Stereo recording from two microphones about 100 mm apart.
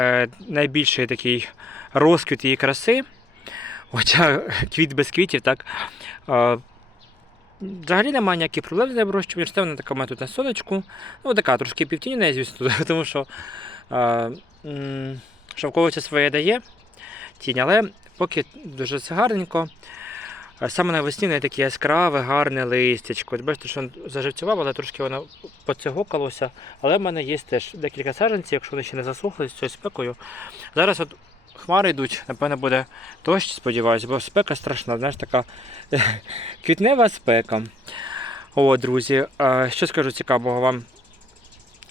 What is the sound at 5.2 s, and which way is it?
Speech, 10° right (ahead or behind).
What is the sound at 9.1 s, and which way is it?
Speech, 55° right (ahead or behind).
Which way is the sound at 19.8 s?
20° right (ahead or behind).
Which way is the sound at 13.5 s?
55° right (ahead or behind).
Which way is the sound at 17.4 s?
30° right (ahead or behind).